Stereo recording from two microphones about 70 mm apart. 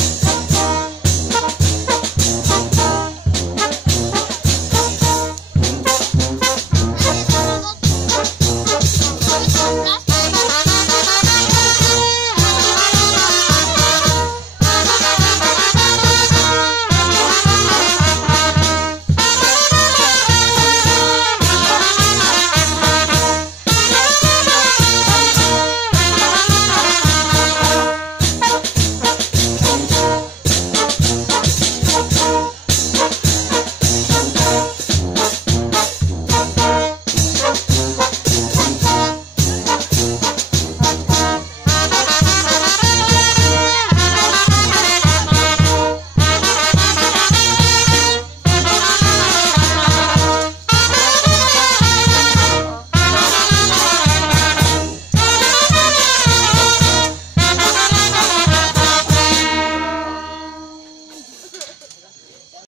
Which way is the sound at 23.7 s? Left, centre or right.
Left.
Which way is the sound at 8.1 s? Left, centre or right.
Left.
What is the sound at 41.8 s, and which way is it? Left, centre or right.
Music, left.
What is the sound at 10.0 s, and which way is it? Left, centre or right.
Music, left.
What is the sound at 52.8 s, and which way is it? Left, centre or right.
Music, left.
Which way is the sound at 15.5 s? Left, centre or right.
Left.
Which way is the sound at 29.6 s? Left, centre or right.
Right.